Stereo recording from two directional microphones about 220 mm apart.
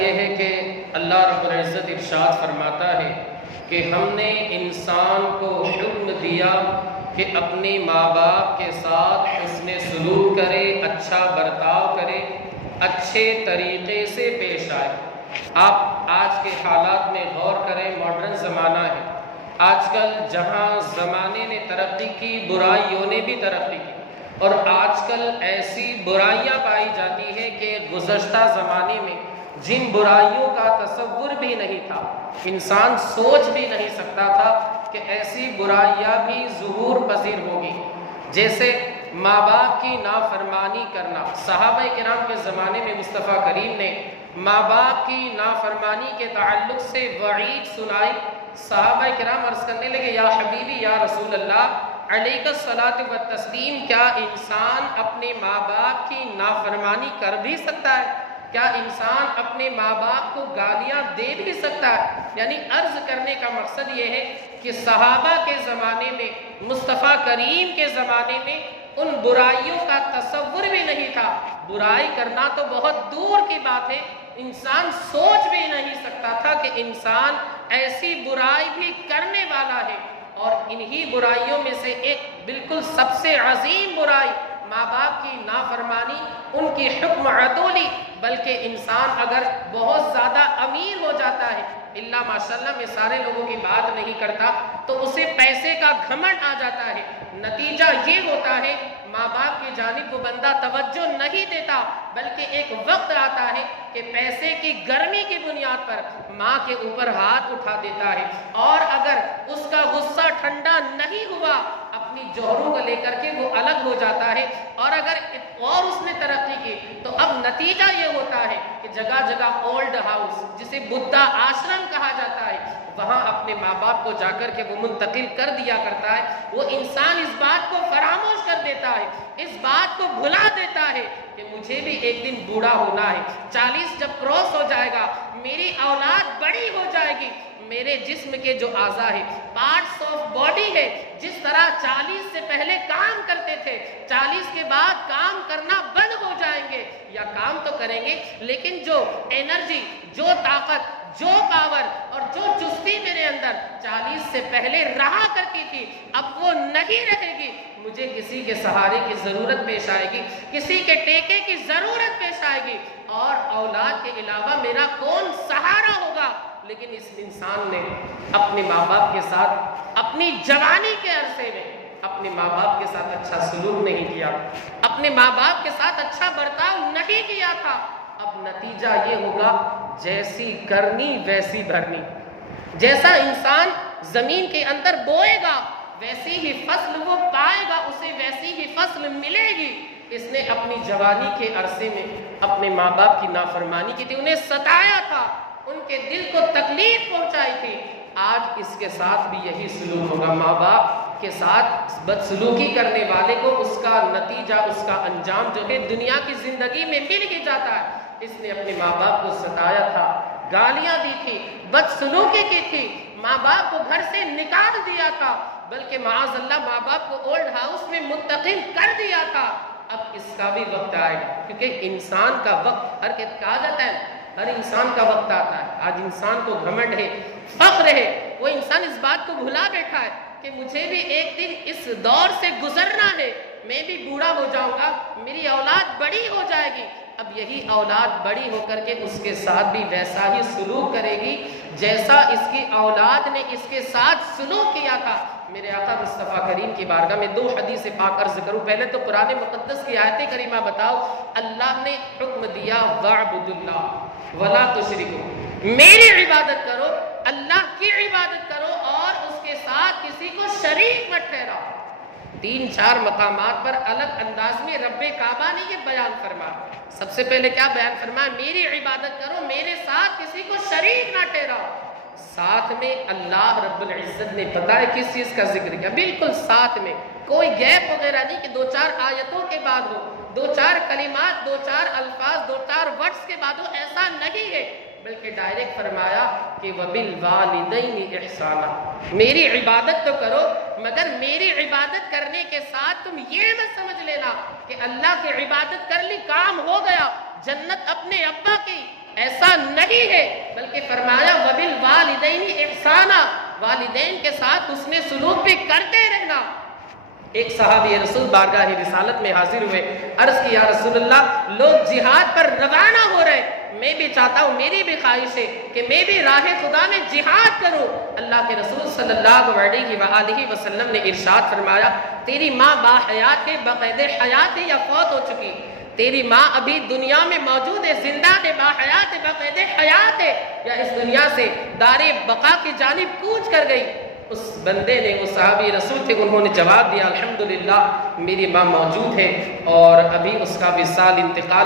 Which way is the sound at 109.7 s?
55° right (ahead or behind).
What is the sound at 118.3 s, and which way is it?
A woman's voice, 55° right (ahead or behind).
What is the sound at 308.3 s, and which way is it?
A man's voice, 55° right (ahead or behind).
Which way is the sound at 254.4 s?
50° right (ahead or behind).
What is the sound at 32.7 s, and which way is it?
Speech, 55° right (ahead or behind).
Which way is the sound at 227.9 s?
50° right (ahead or behind).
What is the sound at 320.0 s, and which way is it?
A woman's voice, 50° right (ahead or behind).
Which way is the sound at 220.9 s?
55° right (ahead or behind).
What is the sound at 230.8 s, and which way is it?
A man's voice, 50° right (ahead or behind).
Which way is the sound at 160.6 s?
55° right (ahead or behind).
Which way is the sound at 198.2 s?
55° right (ahead or behind).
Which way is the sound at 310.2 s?
55° right (ahead or behind).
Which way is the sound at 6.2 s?
55° right (ahead or behind).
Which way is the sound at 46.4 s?
55° right (ahead or behind).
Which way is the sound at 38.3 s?
60° right (ahead or behind).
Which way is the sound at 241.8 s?
60° right (ahead or behind).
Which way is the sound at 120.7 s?
55° right (ahead or behind).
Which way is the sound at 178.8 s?
65° right (ahead or behind).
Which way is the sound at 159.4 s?
50° right (ahead or behind).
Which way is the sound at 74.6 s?
50° right (ahead or behind).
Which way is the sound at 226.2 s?
50° right (ahead or behind).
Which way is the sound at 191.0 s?
55° right (ahead or behind).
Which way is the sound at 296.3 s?
60° right (ahead or behind).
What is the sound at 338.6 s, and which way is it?
A woman's voice, 50° right (ahead or behind).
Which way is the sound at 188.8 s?
55° right (ahead or behind).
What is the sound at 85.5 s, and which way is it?
A woman's voice, 60° right (ahead or behind).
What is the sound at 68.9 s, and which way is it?
A woman's voice, 50° right (ahead or behind).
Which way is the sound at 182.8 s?
55° right (ahead or behind).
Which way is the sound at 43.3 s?
55° right (ahead or behind).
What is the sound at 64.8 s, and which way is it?
A woman's voice, 50° right (ahead or behind).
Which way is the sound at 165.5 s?
55° right (ahead or behind).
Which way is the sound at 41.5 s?
60° right (ahead or behind).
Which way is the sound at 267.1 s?
55° right (ahead or behind).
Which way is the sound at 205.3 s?
55° right (ahead or behind).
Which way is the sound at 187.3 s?
60° right (ahead or behind).